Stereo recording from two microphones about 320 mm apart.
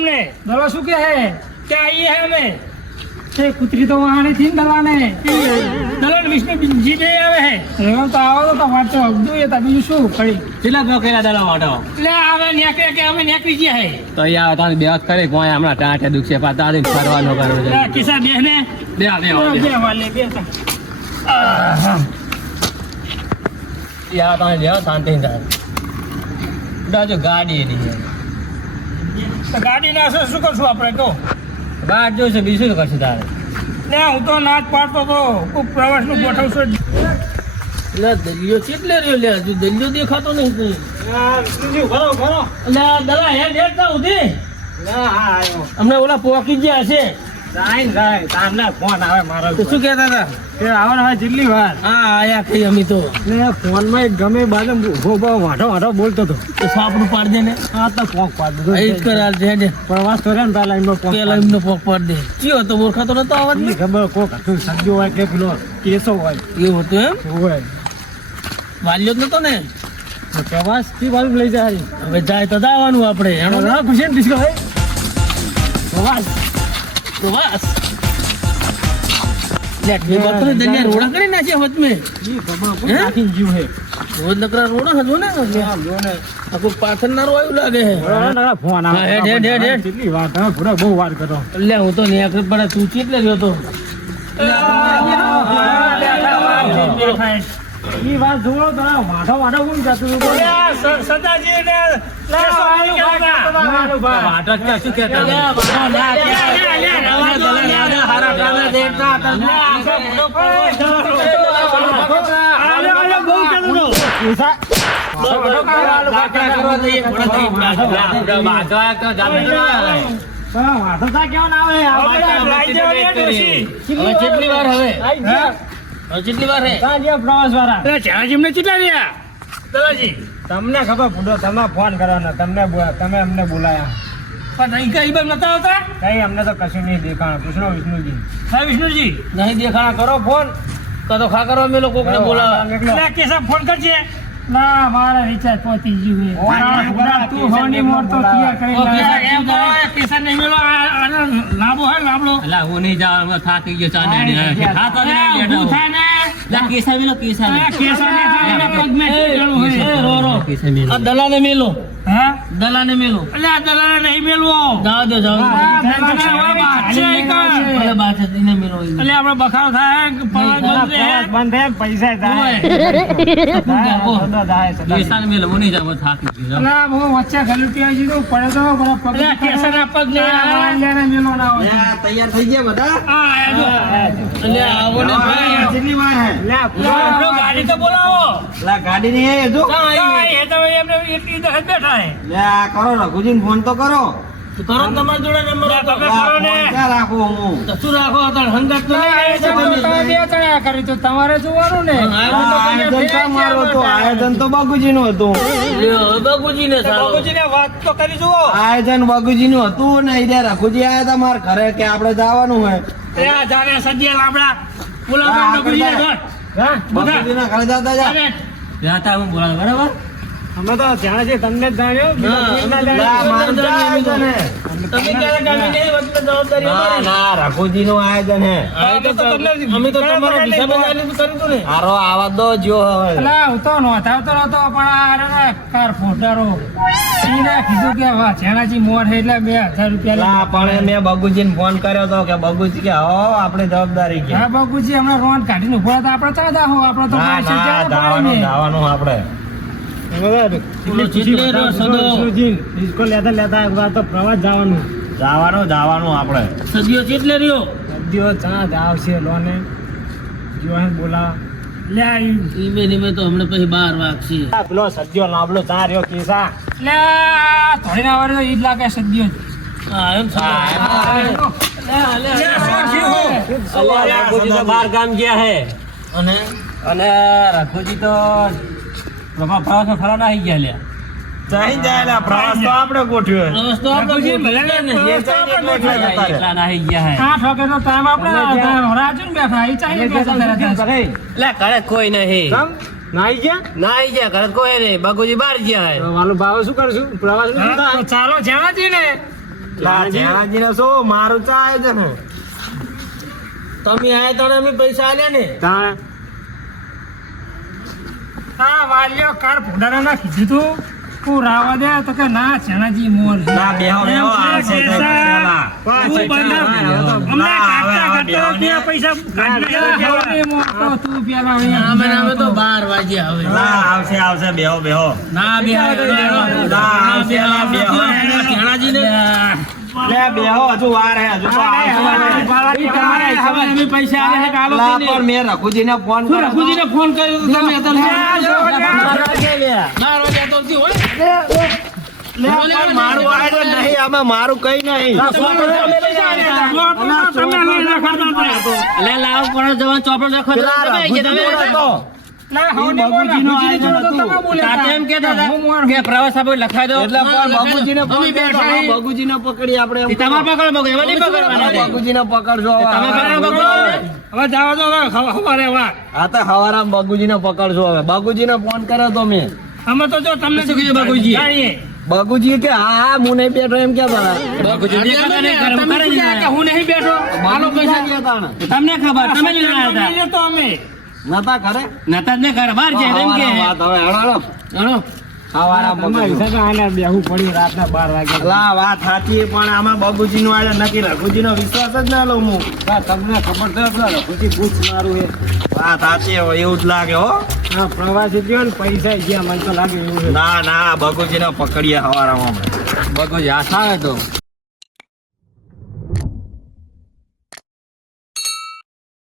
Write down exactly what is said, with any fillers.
दवा शू क्या है? क्या आई है हमें? ए कुतरी तो वहां नहीं थी दवा ने दलन विष्णु जी दे आवे है एवं तो आओ तो वाटो अब्दु ये तभी शू खड़ी કેટલા બકેલા દલા વાટો લે આવે નેકે કે અમે નેકરી ગયા હે તો યાર તારી બેહત કરે કોઈ હમણા ટાટે દુખશે પા તારી ફરવાનો કરો છે કિસા બેહ ને બે બે બે વાલે બે યાર તારી બેહ શાંતિ થાય દાજો ગાડી ની તો ગાડી ના શું કરશું આપણે તો બાર જો છે બીજું શું કરશું તારે ને હું તો નાચ પાડતો તો ખૂબ પ્રવાસ નું ગોઠવશું લે દલિયો કેટલે રહ્યો લે હજુ દલિયો દેખાતો નહીં યાર વિષ્ણુજી ભરો ભરો લે દલા હે દેખતા ઉધી ના હા આયો અમને ઓલા પોકી ગયા છે જાઈન જાય તારના ફોન આવે મારો તો શું કહેતા હતા કે આવન હવે જિલ્લી વાર હા આયા કઈ અમી તો ને ફોન માં ગમે બાજુ ભોબા વાઢો વાઢો બોલતો તો તો સાપડું પાડ દે ને આ તો પોક પાડ દે એ કરાલ દે દે પ્રવાસ કરે ને તાલા એમનો પોક પેલા એમનો પોક પાડ દે કયો તો બોરખાતો નતો આવત ને ખબર કોક હતું સજ્જો હોય કે પેલો કેસો હોય એવું હતું એમ હોય વાલ્યો નતો ને પ્રવાસ થી વાલ લઈ જાય હવે જાય તો દાવાનું આપણે એનો ના ખુશી ને ડિસ્કો હોય પ્રવાસ પ્રવાસ લે કે બતરે દનિયા રોડા કરી નાખે વત મે ઈ બમા કો નાખી જીવ હે રોડ નકરા રોડા હજો ને જો ને આકો પાથર ના રોયું લાગે હે ના ફોન આવે હે હે હે કેટલી વાત હે પૂરા બહુ વાત કરો લે હું તો નેક પડે તું કેટલે રહ્યો તો ઈ વાત જોવો તરા વાઢો વાઢો કોણ જાતું સદાજી ને વાઢો કે શું કહેતા લે વાઢો ના લે લે લે હારા કામે દેતા તને આખો ફોટો આલે આલે બહુ કેતો ઉસા વાઢો કરવા કરવા દઈએ વાઢો વાઢો તો જામે ના વાઢો સા કેમ ના આવે આ લઈ જાવ ને ડોસી હવે કેટલી વાર હવે આઈ ગયા કેટલી વાર હે કાજે પ્રવાસ વાળા તે ચાજી મને કેટલા રહ્યા દલાજી તમને ખબર પૂડો તમે ફોન કરવાનો તમને તમે અમને બોલાયા પણ નહીં કઈ બમ નતા આવતા કઈ અમને તો કશું નહીં દેખાણ પૂછનો વિષ્ણુજી હા વિષ્ણુજી નહીં દેખાણ કરો ફોન કદો ખા કરો અમે લોકો કોને બોલાવા એટલે કેસા ફોન કરજે ના મારા રિચાર્જ પહોંચી ગયું હે તું હોની મોર તો ક્લિયર કરી એમ કરો કેસા નહીં મેલો આને લાબો હે લાબડો અલા હું નહીં જાવ થાકી ગયો ચા ને ખાતો ને લેડો થા ને લા કેસા મેલો કેસા કેસા ને થા પગ મે ચડું હે રો રો કેસા મેલો આ દલાને મેલો હા દલાને મેલો અલા દલાને નહીં મેલવો જાવ દો જાવ અલે બાત એને મેલો અલે આપણો બખારો થાય બંધ હે પૈસા થાય કેસા મેલો હું નહીં જાવ થાકી ગયો અલા હું વચ્ચે ગલુટી આવી ગયો પડે તો બરા પગ કેસા ના પગ લે આને મેલો ના હોય તૈયાર થઈ ગયા બધા હા આજો અલે આવો ને ભાઈ કેટલી વાર હે લે આપણો ગાડી તો બોલાવો લા ગાડી નહીં હે જો કાઈ હે તો એમને એટલી તો બેઠા હે લે કરો રઘુજીન ફોન તો કરો તો કરો તમાર જોડે નંબર આપો કરો ને ક્યાં રાખો હું તો શું રાખો તો હંગત તો નહીં છે તમે બે તળા કરી તો તમારે જોવાનું ને આયોજન તો મારો તો આયોજન તો બાગુજીનું હતું બાગુજીને બાગુજીને વાત તો કરી જુઓ આયોજન બાગુજીનું હતું ને ઈધર રઘુજી આયા હતા માર ઘરે કે આપણે જવાનું હે એ આ જાને સજ્જે લાબડા બોલાવા બાગુજીને ઘર હા બાગુજીના ઘરે જાતા જા જાતા હું બોલાવ બરાબર અમે તો જ્યાં છે તમને જ જાણ્યો રઘુજી નું આયોજન હે અમે તો તમારો હિસાબ કર્યું ને આરો આવા દો જો તો નોંધાવતો નતો પણ કાર ફોટારો કીધું કે જેનાજી મોર છે એટલે બે હજાર રૂપિયા પણ મેં બગુજી ને ફોન કર્યો હતો કે બગુજી કે હો આપણે જવાબદારી કે હા બગુજી હમણાં રોન કાઢીને ઉભા હતા આપણે ચા દાહો આપણે તો જવાનું આપણે લેતા લેતા તો પ્રવાસ જવાનું જવાનું જવાનું આપણે સદીઓ કેટલે રહ્યો સદીઓ ચા આવશે લોને જો બોલા લે ધીમે ધીમે તો હમણાં પછી બાર વાગશે પેલો સદીઓ લાંબલો ચા રહ્યો કેસા લે થોડી ના વાર ઈદ લાગે સદીઓ હા એમ બાર ગામ ગયા હે અને અને રઘુજી તો પ્રવાસ માં ફરવા આવી ગયા લ્યા ચાહી જાય પ્રવાસ તો આપણે ગોઠવ્યો પ્રવાસ તો આપણે ભલે ને એ એટલા ના આવી ગયા હે આઠ વાગે તો ટાઈમ આપણે રાજુ ને બેઠા ઈ ચાહી ગયા લે ઘરે કોઈ નહીં કેમ નાઈ ગયા નાઈ ગયા ઘરે કોઈ નહીં બાગુજી બહાર ગયા હે વાલો બાવા શું કરશું પ્રવાસ નું ચાલો જાણાજી ને જાણાજી ને શું મારું ચા આયોજન હે તમે આયા તો અમે પૈસા આલ્યા ને તા હા વાલ્યો કાર ફોડારા ના કીધું તું તું રાવા દે તો કે ના ચણાજી મોર ના બેહો બેહો આવશે તો પેલા તું બંધા અમને કાટતા કાટતા બે પૈસા કાઢી મોર તો તું પેલા અમે અમે તો બાર વાગે આવે ના આવશે આવશે બેહો બેહો ના બેહો ના આવશે ના બેહો ચણાજી ને લે બેહો હજુ વાર હે હજુ તમારે અમે પૈસા આલે કે આલો ને પણ મે રઘુજી ને ફોન કર્યો રઘુજી ને ફોન કર્યો તો તમે તો બાર વાગે તો થી હોય લે મારું આયોજન નહીં આમાં મારું કઈ નહીં લે લાવ કોણ જવાન ચોપડો રાખો તમે ના હોને બગુજીનો આયોજન હતું તાતે એમ કહેતા હતા કે પ્રવાસ આપણે લખાઈ દો એટલે બગુજીને ફોન કર્યો બગુજીને પકડી આપણે તમાર પકડ બગુ એમાં નહીં પકડવાના બગુજીને પકડજો તમે પકડો બગુ હવે જાવ તો હવારે વા આ તો હવારામ બગુજીને પકડજો હવે બગુજીને ફોન કર્યો તો મે અમે તો જો તમને શું કીધું બગુજી બગુજી કે હા હા હું નહીં બેઠો એમ કહેતા હતા બગુજી દેખાતા નહીં કરમ કરે કે હું નહીં બેઠો મારો પૈસા દેતા ને તમને ખબર તમે નહીં આયા તો અમે નતા કરે નતા ને ઘર બહાર છે એમ કે વાત હવે હળો હળો હળો હવારા તમારા હિસાબે આને બેહું પડ્યું રાતના બાર વાગે લા વાત સાચી પણ આમાં બગુજી નું આયા નકી રઘુજી નો વિશ્વાસ જ ના લઉં હું તમને ખબર છે રઘુજી પૂછ મારું એ વાત સાચી એવું જ લાગે હો હા પ્રવાસી ગયો ને પૈસા ગયા મને તો લાગે એવું ના ના બગુજી ને પકડીએ હવારામાં બગુજી આશા આવે તો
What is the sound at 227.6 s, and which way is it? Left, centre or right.
Speech, centre.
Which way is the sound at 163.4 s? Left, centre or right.
Centre.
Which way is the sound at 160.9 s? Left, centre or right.
Centre.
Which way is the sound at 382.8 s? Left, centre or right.
Centre.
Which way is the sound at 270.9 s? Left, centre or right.
Centre.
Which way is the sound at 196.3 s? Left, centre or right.
Centre.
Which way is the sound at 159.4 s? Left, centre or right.
Centre.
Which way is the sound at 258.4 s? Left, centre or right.
Left.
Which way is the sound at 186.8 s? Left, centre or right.
Centre.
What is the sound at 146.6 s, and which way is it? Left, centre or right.
Speech, left.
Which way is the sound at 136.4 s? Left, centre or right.
Left.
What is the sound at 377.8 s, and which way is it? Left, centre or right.
A man's voice, centre.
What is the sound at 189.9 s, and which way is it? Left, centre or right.
Speech, left.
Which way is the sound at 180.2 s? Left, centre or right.
Centre.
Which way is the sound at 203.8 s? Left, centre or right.
Centre.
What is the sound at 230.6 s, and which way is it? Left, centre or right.
Speech, centre.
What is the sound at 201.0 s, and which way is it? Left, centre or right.
Speech, centre.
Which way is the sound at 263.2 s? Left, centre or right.
Centre.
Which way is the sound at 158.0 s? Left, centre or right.
Left.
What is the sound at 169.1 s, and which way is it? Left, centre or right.
A man's voice, centre.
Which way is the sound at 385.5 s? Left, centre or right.
Centre.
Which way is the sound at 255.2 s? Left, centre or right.
Right.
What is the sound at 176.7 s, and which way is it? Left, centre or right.
A man's voice, centre.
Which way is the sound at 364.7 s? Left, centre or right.
Centre.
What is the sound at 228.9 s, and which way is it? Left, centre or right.
Speech, left.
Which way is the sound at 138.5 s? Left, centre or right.
Centre.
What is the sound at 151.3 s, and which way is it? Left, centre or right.
A man's voice, left.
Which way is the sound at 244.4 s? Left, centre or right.
Left.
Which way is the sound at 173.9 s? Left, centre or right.
Centre.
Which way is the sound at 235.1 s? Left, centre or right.
Left.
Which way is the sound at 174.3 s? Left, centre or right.
Left.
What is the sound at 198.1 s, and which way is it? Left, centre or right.
Speech, centre.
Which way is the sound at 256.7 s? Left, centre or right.
Centre.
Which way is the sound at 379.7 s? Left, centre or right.
Centre.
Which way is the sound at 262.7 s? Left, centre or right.
Centre.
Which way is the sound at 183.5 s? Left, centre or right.
Centre.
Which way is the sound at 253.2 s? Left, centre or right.
Left.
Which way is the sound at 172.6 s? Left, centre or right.
Centre.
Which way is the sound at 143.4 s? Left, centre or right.
Centre.